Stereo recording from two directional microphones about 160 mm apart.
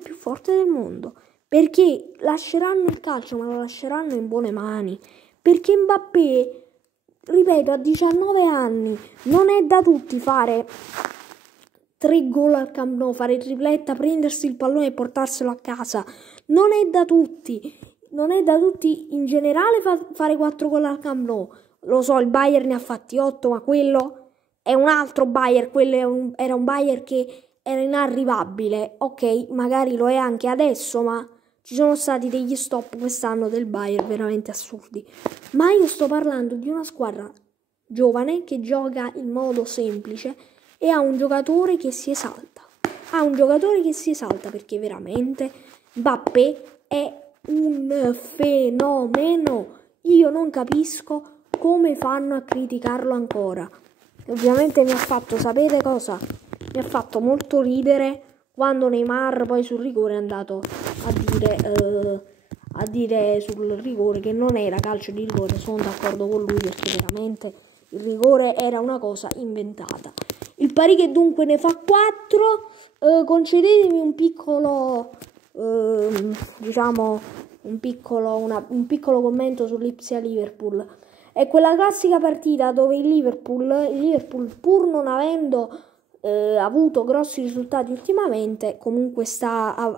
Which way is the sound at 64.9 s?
55° left (ahead or behind).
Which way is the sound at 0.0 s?
10° left (ahead or behind).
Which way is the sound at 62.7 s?
45° left (ahead or behind).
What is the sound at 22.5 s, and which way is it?
A woman's voice, centre (ahead or behind).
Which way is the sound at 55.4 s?
25° left (ahead or behind).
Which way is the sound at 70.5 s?
45° left (ahead or behind).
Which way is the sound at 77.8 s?
Centre (ahead or behind).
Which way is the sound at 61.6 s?
60° left (ahead or behind).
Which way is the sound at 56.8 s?
5° left (ahead or behind).